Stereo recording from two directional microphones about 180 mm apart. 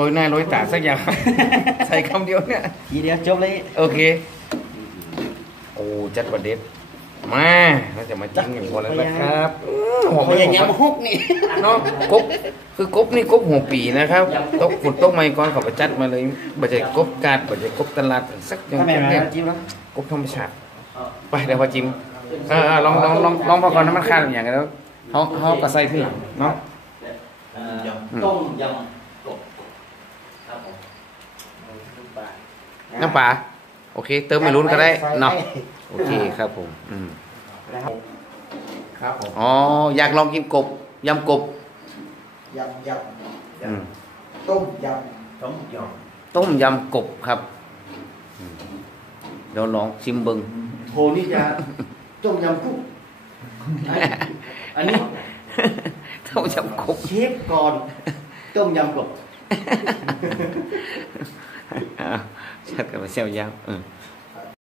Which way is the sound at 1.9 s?
5° left (ahead or behind).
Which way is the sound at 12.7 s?
Centre (ahead or behind).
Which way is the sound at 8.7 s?
10° left (ahead or behind).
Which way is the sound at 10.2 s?
45° left (ahead or behind).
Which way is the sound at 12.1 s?
10° left (ahead or behind).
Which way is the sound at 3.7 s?
5° left (ahead or behind).